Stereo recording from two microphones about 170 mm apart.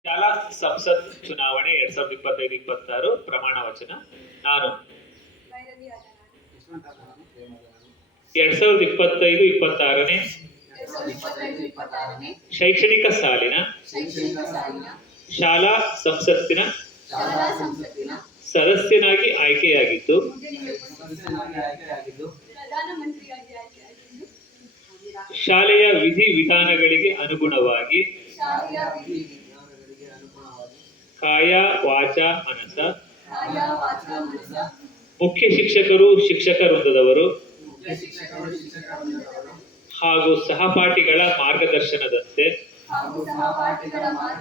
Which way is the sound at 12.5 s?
45° left (ahead or behind).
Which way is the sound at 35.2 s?
45° left (ahead or behind).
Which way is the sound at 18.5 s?
45° left (ahead or behind).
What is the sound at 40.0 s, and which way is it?
Speech, 45° left (ahead or behind).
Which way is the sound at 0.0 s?
40° left (ahead or behind).